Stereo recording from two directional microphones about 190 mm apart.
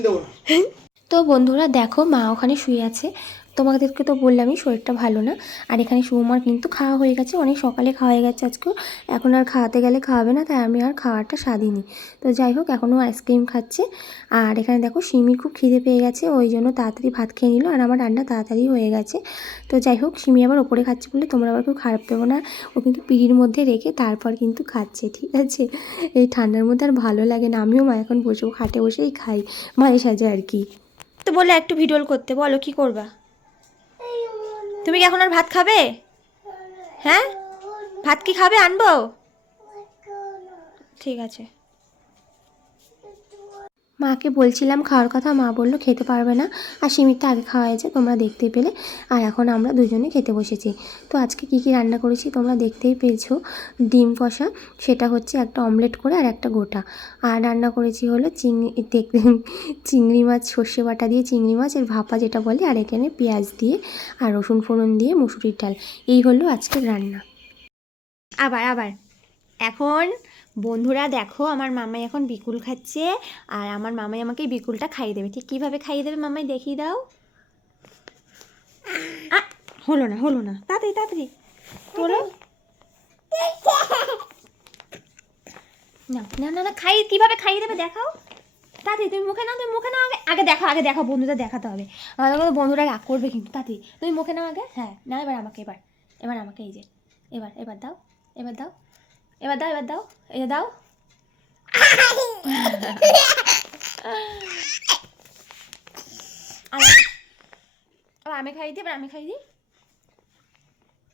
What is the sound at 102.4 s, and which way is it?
Speech, 5° left (ahead or behind).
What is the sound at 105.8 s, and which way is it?
Snort, 10° right (ahead or behind).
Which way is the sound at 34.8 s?
Centre (ahead or behind).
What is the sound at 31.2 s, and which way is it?
A woman's voice, centre (ahead or behind).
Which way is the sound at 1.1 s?
15° left (ahead or behind).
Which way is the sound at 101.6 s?
Centre (ahead or behind).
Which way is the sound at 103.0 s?
20° right (ahead or behind).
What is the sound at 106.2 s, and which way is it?
Dog, 10° right (ahead or behind).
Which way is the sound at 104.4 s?
20° right (ahead or behind).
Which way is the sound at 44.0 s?
20° left (ahead or behind).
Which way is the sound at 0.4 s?
5° left (ahead or behind).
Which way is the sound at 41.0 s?
Centre (ahead or behind).